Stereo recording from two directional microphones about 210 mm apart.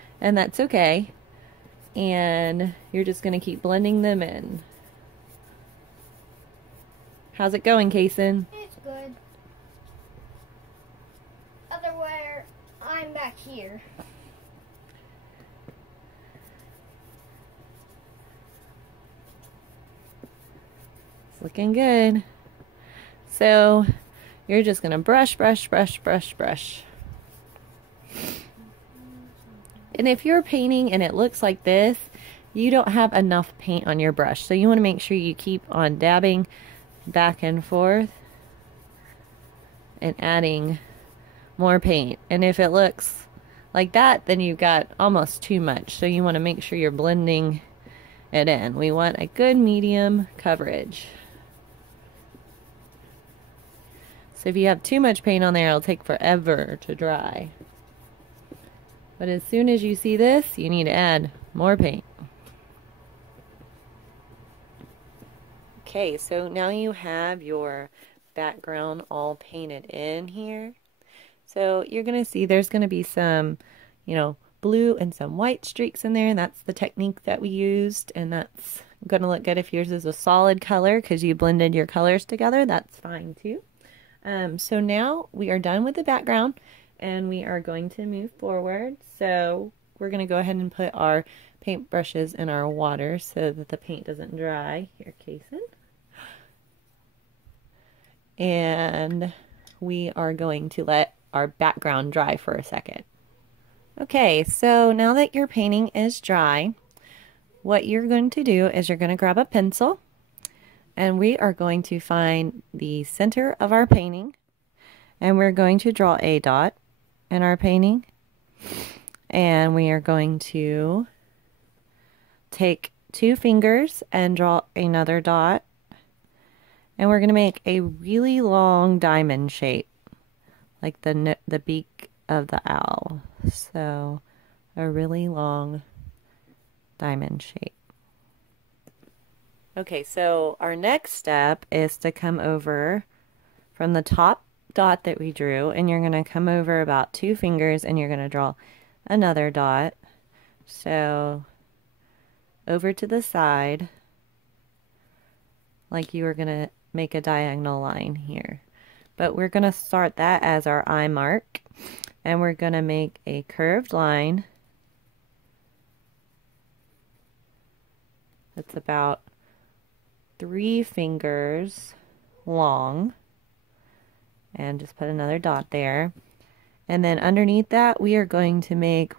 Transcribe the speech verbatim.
and that's okay. And you're just going to keep blending them in. How's it going, Kaysen? It's good. Otherwise, I'm back here. It's looking good. So, you're just going to brush, brush, brush, brush, brush. And if you're painting and it looks like this, you don't have enough paint on your brush. So you want to make sure you keep on dabbing back and forth and adding more paint. And if it looks like that, then you've got almost too much. So you want to make sure you're blending it in. We want a good medium coverage. So if you have too much paint on there, it'll take forever to dry. But as soon as you see this, you need to add more paint. Okay, so now you have your background all painted in here. So you're going to see there's going to be some, you know, blue and some white streaks in there. And that's the technique that we used. And that's going to look good if yours is a solid color because you blended your colors together. That's fine too. Um, so now we are done with the background. And we are going to move forward. So we're going to go ahead and put our paint brushes in our water so that the paint doesn't dry. Here, Kaysen. And we are going to let our background dry for a second. Okay, so now that your painting is dry, what you're going to do is you're going to grab a pencil and we are going to find the center of our painting and we're going to draw a dot in our painting, and we are going to take two fingers and draw another dot, and we're going to make a really long diamond shape like the the beak of the owl. So a really long diamond shape. Okay, so our next step is to come over from the top dot that we drew, and you're going to come over about two fingers and you're going to draw another dot. So over to the side, like you were going to make a diagonal line here. But we're going to start that as our eye mark, and we're going to make a curved line that's about three fingers long. And just put another dot there. And then underneath that, we are going to make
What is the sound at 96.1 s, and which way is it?
Gasp, 35° right (ahead or behind).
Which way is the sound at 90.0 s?
35° right (ahead or behind).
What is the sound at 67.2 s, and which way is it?
Speech, 45° right (ahead or behind).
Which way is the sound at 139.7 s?
35° right (ahead or behind).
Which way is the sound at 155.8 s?
45° right (ahead or behind).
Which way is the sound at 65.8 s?
30° right (ahead or behind).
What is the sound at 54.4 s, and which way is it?
Speech, 40° right (ahead or behind).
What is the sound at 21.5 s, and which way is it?
A woman's voice, 45° right (ahead or behind).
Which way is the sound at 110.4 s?
45° right (ahead or behind).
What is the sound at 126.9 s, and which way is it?
Speech, 45° right (ahead or behind).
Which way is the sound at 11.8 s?
35° right (ahead or behind).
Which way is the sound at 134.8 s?
45° right (ahead or behind).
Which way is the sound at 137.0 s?
45° right (ahead or behind).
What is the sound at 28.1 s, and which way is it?
Sneeze, 40° right (ahead or behind).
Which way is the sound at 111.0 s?
40° right (ahead or behind).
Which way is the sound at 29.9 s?
40° right (ahead or behind).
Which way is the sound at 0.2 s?
40° right (ahead or behind).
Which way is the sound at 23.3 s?
45° right (ahead or behind).